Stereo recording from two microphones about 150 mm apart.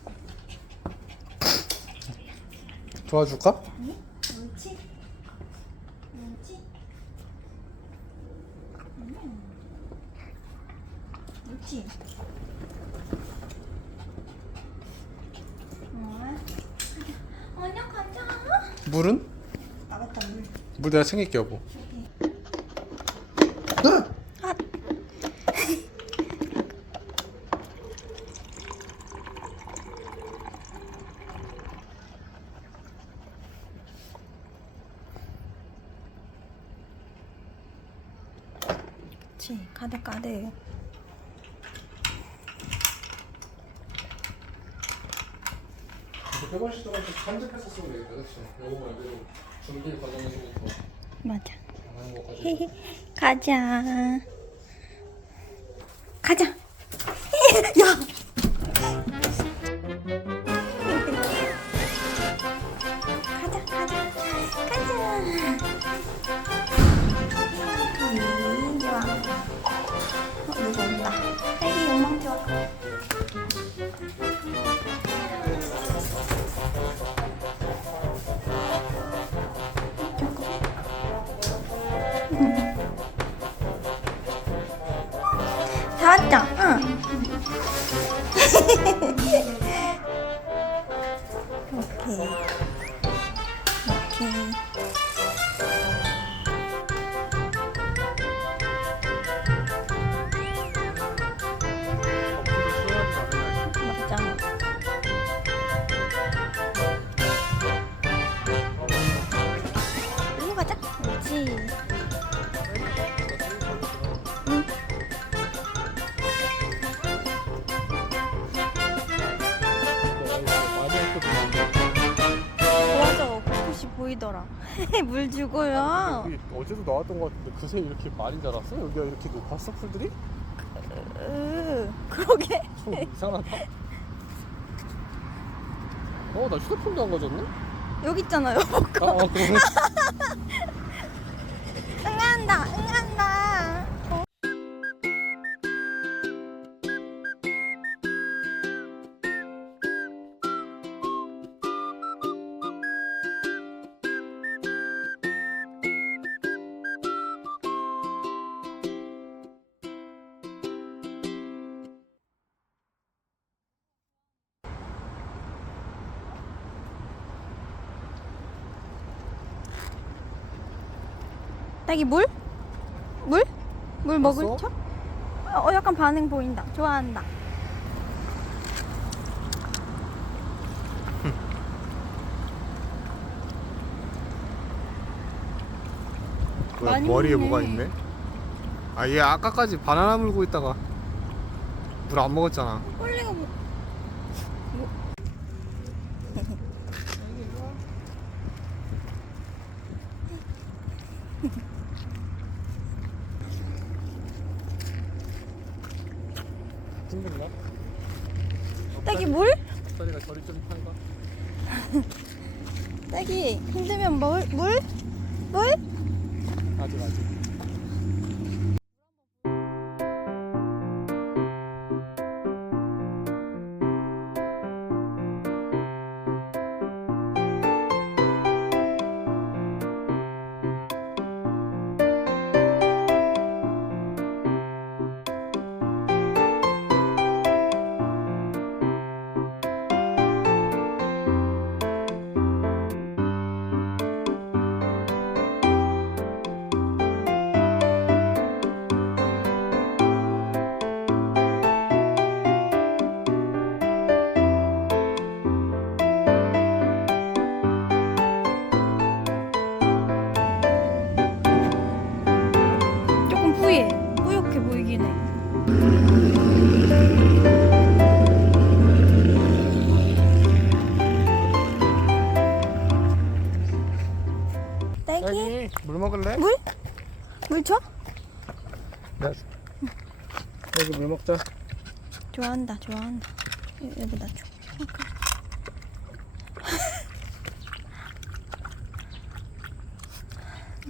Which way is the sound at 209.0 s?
10° right (ahead or behind).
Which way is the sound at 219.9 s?
Centre (ahead or behind).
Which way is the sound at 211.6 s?
15° right (ahead or behind).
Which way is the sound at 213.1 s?
25° right (ahead or behind).